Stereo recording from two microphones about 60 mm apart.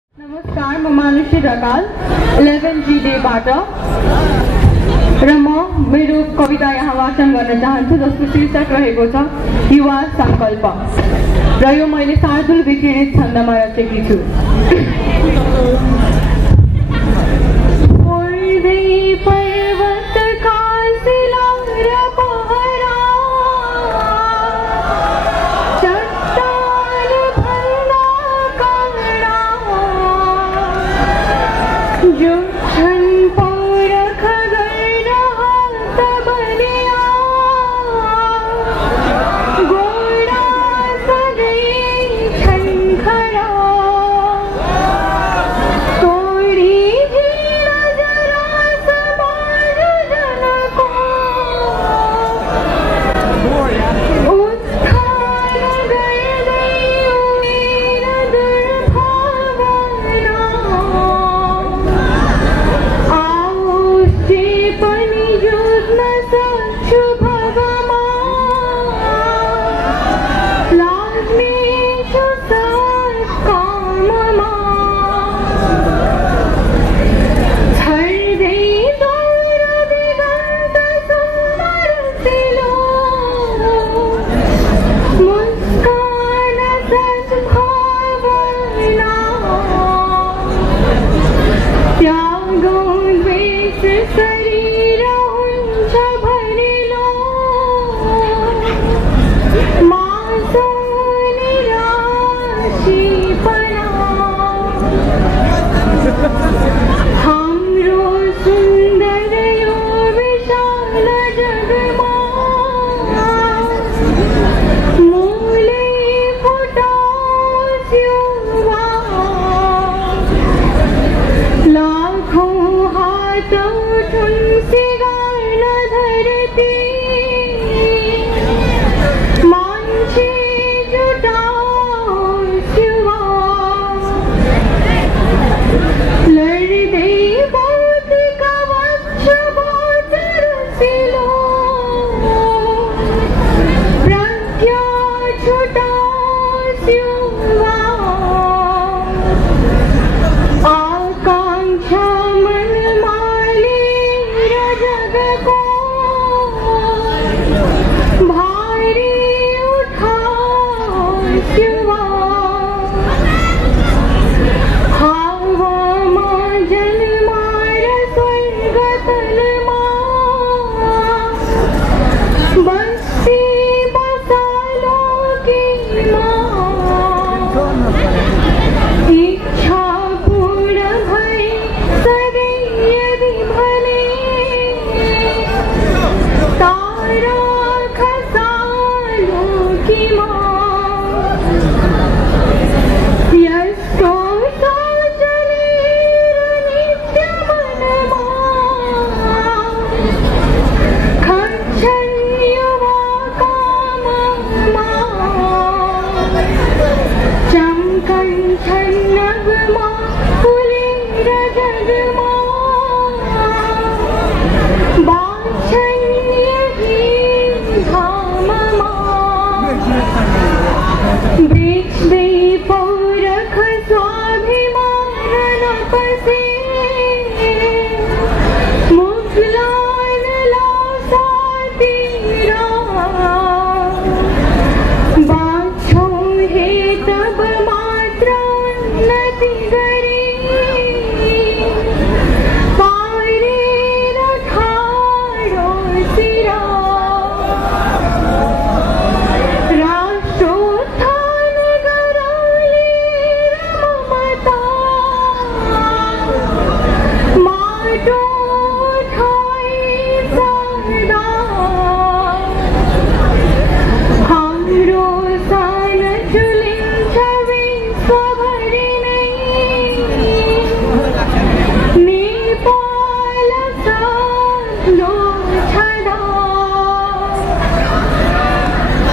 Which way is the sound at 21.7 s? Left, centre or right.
Left.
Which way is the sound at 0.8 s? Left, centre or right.
Left.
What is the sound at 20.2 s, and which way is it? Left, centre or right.
Music, left.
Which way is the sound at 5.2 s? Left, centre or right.
Left.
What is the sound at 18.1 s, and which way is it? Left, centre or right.
Child singing, left.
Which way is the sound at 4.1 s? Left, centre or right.
Left.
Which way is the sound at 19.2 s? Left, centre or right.
Centre.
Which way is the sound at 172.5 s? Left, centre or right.
Left.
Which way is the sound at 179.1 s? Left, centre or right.
Left.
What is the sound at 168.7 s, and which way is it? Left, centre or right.
Music, left.